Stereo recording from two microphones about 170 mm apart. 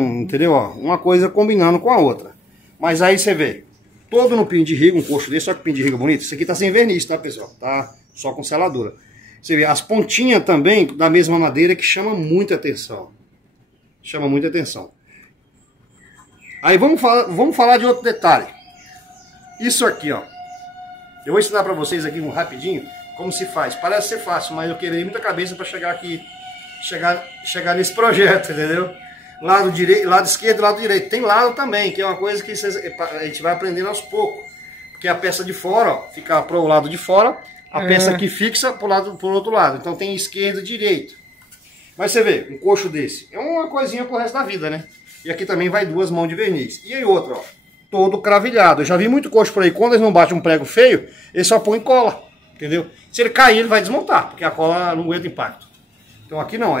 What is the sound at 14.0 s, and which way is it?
Speech, 50° right (ahead or behind).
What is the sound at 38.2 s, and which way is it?
Speech, 35° right (ahead or behind).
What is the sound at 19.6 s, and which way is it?
Speech, 20° right (ahead or behind).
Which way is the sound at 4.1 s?
20° right (ahead or behind).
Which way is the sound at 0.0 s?
15° left (ahead or behind).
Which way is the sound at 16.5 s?
40° right (ahead or behind).